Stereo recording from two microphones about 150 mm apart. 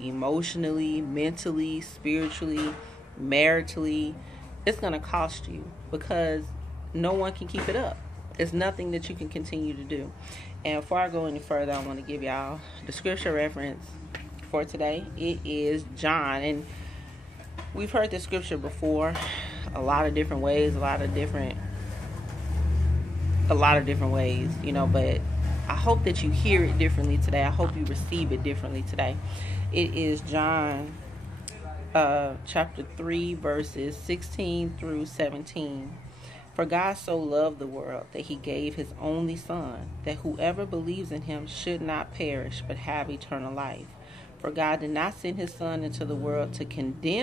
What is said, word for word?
emotionally, mentally, spiritually, maritally. It's going to cost you because no one can keep it up. It's nothing that you can continue to do. And before I go any further, I want to give y'all the scripture reference for today. It is John. And we've heard this scripture before a lot of different ways, a lot of different, a lot of different ways, you know, but I hope that you hear it differently today. I hope you receive it differently today. It is John uh, chapter three, verses sixteen through seventeen. For God so loved the world that he gave his only Son, that whoever believes in him should not perish, but have eternal life. For God did not send his Son into the world to condemn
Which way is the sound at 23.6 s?
5° left (ahead or behind).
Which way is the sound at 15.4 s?
Centre (ahead or behind).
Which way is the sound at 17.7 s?
5° right (ahead or behind).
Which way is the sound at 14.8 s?
65° right (ahead or behind).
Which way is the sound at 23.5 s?
5° left (ahead or behind).